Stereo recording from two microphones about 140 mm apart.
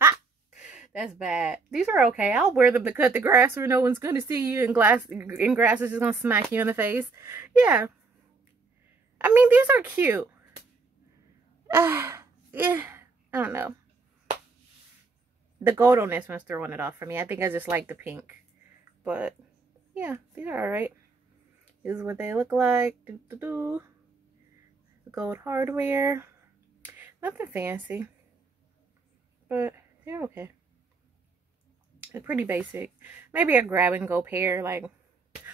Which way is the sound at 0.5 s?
5° right (ahead or behind).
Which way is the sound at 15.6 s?
15° right (ahead or behind).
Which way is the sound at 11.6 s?
15° right (ahead or behind).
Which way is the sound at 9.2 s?
10° right (ahead or behind).